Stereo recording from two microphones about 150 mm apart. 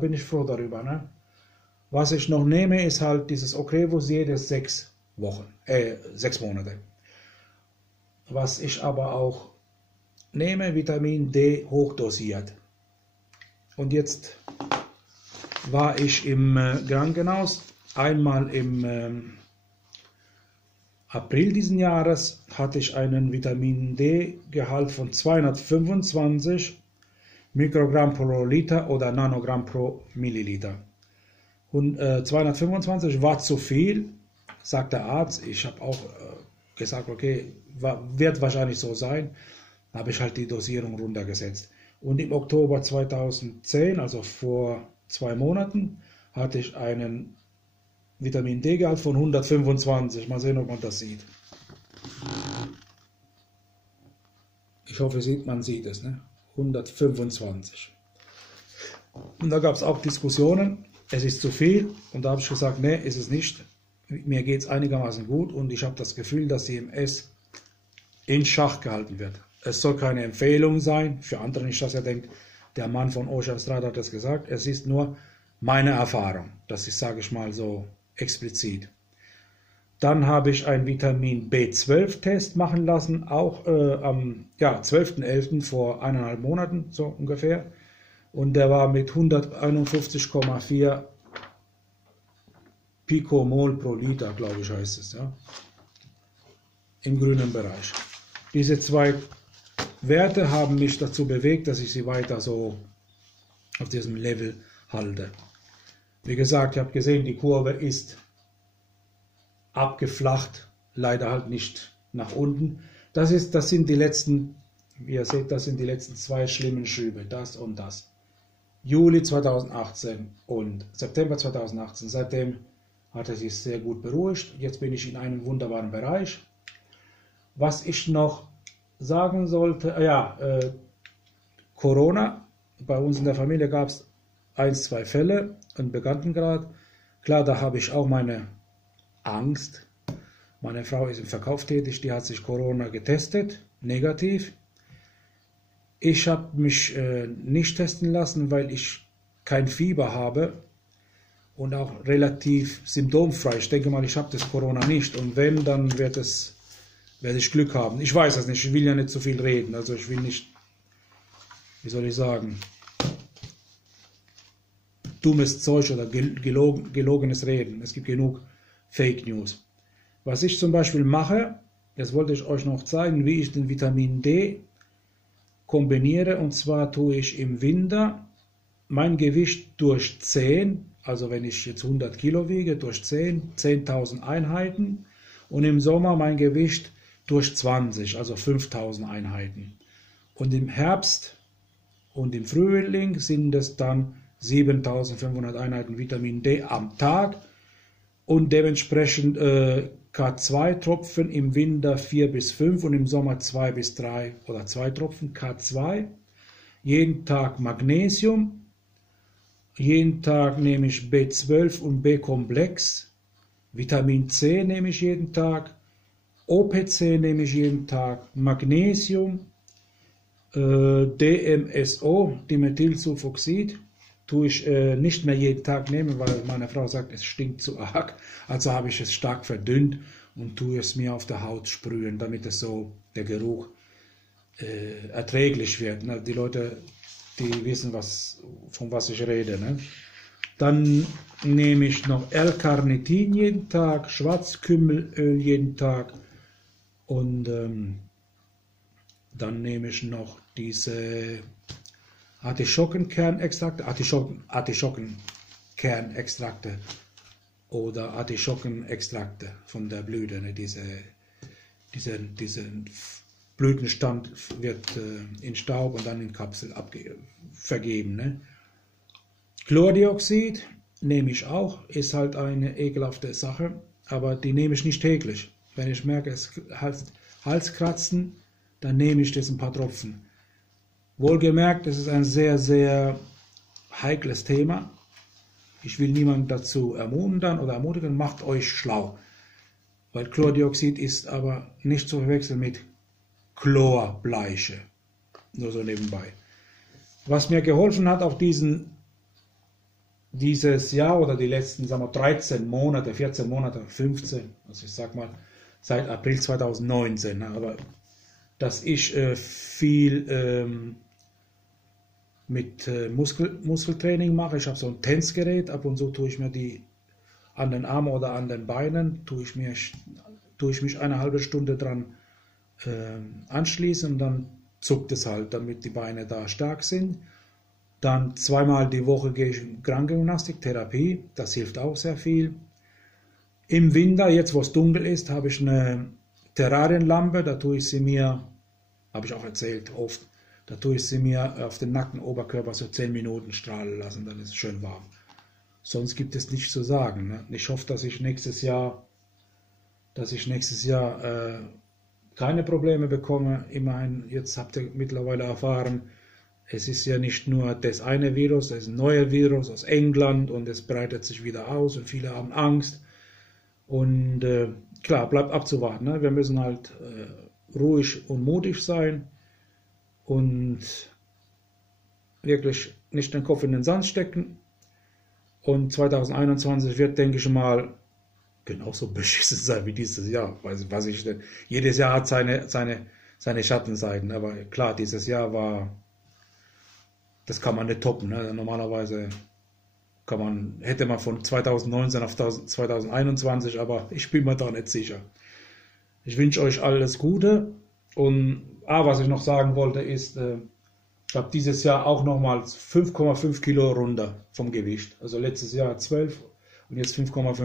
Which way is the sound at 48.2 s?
15° left (ahead or behind).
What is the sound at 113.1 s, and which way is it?
Speech, 20° left (ahead or behind).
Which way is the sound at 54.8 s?
40° left (ahead or behind).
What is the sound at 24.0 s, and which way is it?
Speech, 15° left (ahead or behind).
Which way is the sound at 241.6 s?
15° left (ahead or behind).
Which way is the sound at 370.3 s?
10° left (ahead or behind).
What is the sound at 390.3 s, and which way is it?
Speech, 15° left (ahead or behind).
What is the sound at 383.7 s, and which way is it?
Speech, 20° left (ahead or behind).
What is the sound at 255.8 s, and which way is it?
Speech, 20° left (ahead or behind).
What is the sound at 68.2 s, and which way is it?
Speech, 15° left (ahead or behind).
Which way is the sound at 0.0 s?
15° left (ahead or behind).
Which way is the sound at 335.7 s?
20° left (ahead or behind).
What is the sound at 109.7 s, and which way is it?
Speech, 20° left (ahead or behind).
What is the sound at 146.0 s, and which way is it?
A man's voice, 20° left (ahead or behind).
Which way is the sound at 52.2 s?
35° left (ahead or behind).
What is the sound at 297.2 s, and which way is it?
Speech, 15° left (ahead or behind).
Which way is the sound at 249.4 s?
15° left (ahead or behind).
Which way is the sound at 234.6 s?
20° left (ahead or behind).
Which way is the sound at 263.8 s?
15° left (ahead or behind).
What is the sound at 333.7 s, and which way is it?
A man's voice, 20° left (ahead or behind).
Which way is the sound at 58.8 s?
25° left (ahead or behind).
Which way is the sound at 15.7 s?
15° left (ahead or behind).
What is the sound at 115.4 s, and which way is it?
Speech, 20° left (ahead or behind).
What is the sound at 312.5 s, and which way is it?
A man's voice, 15° left (ahead or behind).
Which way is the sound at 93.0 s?
30° left (ahead or behind).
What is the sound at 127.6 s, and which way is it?
Speech, 20° left (ahead or behind).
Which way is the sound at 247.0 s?
15° left (ahead or behind).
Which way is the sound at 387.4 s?
15° left (ahead or behind).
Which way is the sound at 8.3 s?
15° left (ahead or behind).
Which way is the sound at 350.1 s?
15° left (ahead or behind).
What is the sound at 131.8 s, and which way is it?
Speech, 25° left (ahead or behind).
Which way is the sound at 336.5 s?
20° left (ahead or behind).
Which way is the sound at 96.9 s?
30° left (ahead or behind).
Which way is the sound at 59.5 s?
15° left (ahead or behind).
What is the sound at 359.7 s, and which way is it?
Speech, 15° left (ahead or behind).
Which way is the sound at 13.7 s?
20° left (ahead or behind).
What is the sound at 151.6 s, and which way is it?
A man's voice, 15° left (ahead or behind).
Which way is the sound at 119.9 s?
25° left (ahead or behind).